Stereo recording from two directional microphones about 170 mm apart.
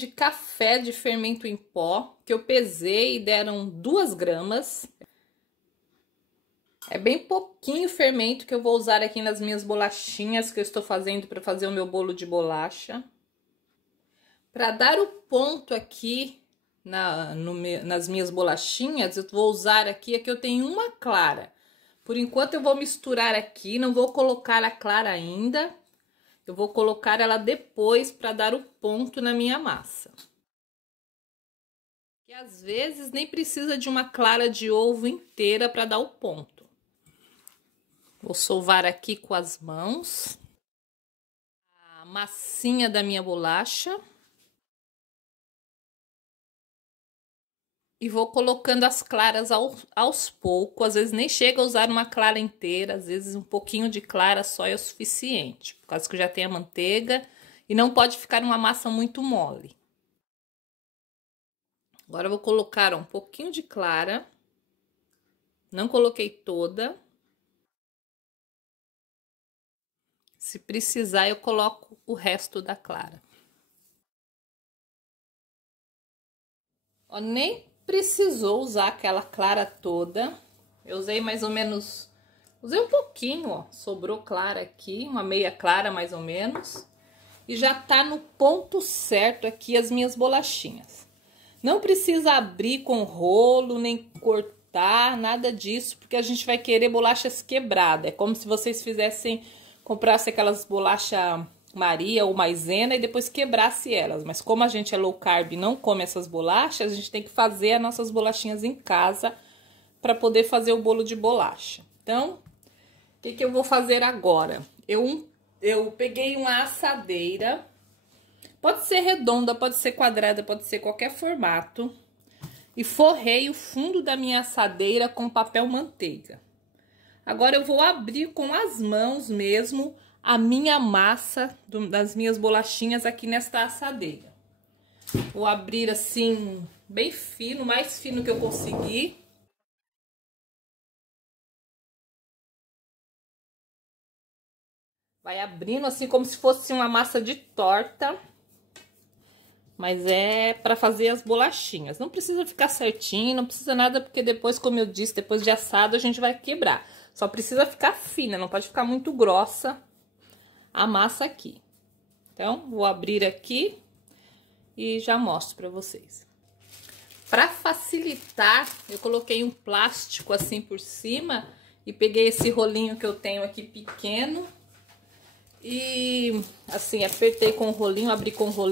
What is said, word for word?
de café de fermento em pó, que eu pesei e deram duas gramas. É bem pouquinho fermento que eu vou usar aqui nas minhas bolachinhas que eu estou fazendo para fazer o meu bolo de bolacha. Para dar o ponto aqui na, no, nas minhas bolachinhas, eu vou usar aqui, aqui eu tenho uma clara. Por enquanto eu vou misturar aqui, não vou colocar a clara ainda. Eu vou colocar ela depois para dar o ponto na minha massa. E às vezes nem precisa de uma clara de ovo inteira para dar o ponto. Vou sovar aqui com as mãos a massinha da minha bolacha. E vou colocando as claras aos, aos poucos, às vezes nem chega a usar uma clara inteira, às vezes um pouquinho de clara só é o suficiente, por causa que já tem a manteiga e não pode ficar uma massa muito mole. Agora eu vou colocar um pouquinho de clara, não coloquei toda. Se precisar eu coloco o resto da clara. Ó, nem precisou usar aquela clara toda, eu usei mais ou menos, usei um pouquinho, ó, sobrou clara aqui, uma meia clara mais ou menos, e já tá no ponto certo aqui as minhas bolachinhas. Não precisa abrir com rolo, nem cortar, nada disso, porque a gente vai querer bolachas quebradas, é como se vocês fizessem, comprassem aquelas bolachas Maria ou maisena e depois quebrasse elas, mas como a gente é low carb e não come essas bolachas, a gente tem que fazer as nossas bolachinhas em casa para poder fazer o bolo de bolacha. Então, o que que eu vou fazer agora? Eu, eu peguei uma assadeira, pode ser redonda, pode ser quadrada, pode ser qualquer formato, e forrei o fundo da minha assadeira com papel manteiga. Agora eu vou abrir com as mãos mesmo a minha massa do, das minhas bolachinhas aqui nesta assadeira. Vou abrir assim, bem fino, mais fino que eu conseguir. Vai abrindo assim como se fosse uma massa de torta. Mas é para fazer as bolachinhas. Não precisa ficar certinho, não precisa nada, porque depois, como eu disse, depois de assado a gente vai quebrar. Só precisa ficar fina, não pode ficar muito grossa a massa aqui. Então, vou abrir aqui e já mostro para vocês. Para facilitar, eu coloquei um plástico assim por cima e peguei esse rolinho que eu tenho aqui pequeno e assim, apertei com o rolinho, abri com o rolinho.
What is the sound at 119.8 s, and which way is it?
A woman's voice, 50° right (ahead or behind).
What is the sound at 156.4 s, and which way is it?
A woman's voice, 30° right (ahead or behind).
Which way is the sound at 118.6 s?
40° right (ahead or behind).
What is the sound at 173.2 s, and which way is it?
A woman's voice, 5° right (ahead or behind).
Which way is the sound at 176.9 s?
15° right (ahead or behind).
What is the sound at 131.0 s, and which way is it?
A woman's voice, 55° right (ahead or behind).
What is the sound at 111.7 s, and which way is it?
Speech, 35° right (ahead or behind).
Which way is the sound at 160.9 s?
35° right (ahead or behind).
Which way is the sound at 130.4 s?
30° right (ahead or behind).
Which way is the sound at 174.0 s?
40° right (ahead or behind).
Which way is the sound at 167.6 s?
25° left (ahead or behind).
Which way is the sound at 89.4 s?
40° right (ahead or behind).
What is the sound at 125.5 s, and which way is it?
A woman's voice, 50° right (ahead or behind).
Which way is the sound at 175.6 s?
55° right (ahead or behind).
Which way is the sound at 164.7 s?
40° right (ahead or behind).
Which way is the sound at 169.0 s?
40° left (ahead or behind).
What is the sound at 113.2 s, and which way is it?
A woman's voice, 15° right (ahead or behind).